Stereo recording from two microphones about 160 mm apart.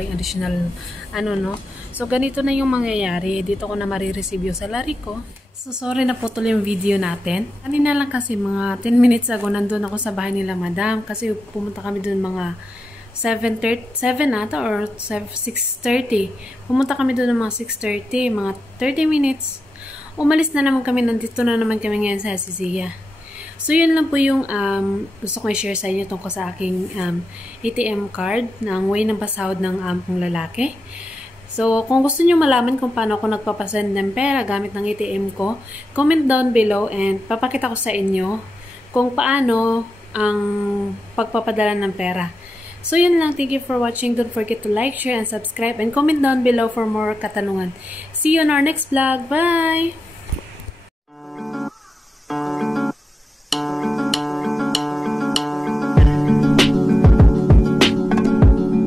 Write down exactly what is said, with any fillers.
additional ano no. So ganito na yung mangyayari. Dito ko na marireceive yung salary ko. So sorry na putol yung video natin. Kanina lang kasi mga ten minutes ago nandun ako sa bahay nila madam. Kasi pumunta kami dun mga seven thirty, seven ata or six thirty. Pumunta kami dun mga six thirty, mga thirty minutes. Umalis na naman kami. Nandito na naman kami ngayon sa Sisiya. So, yun lang po yung um, gusto ko i-share sa inyo tungkol sa aking um, A T M card ng way ng pasahod ng um, pong lalaki. So, kung gusto nyo malaman kung paano ako nagpapasend ng pera gamit ng A T M ko, comment down below and papakita ko sa inyo kung paano ang pagpapadala ng pera. So, yun lang. Thank you for watching. Don't forget to like, share, and subscribe. And comment down below for more katanungan. See you on our next vlog. Bye!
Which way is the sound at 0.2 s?
Centre (ahead or behind).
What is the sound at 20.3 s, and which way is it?
A woman's voice, 5° right (ahead or behind).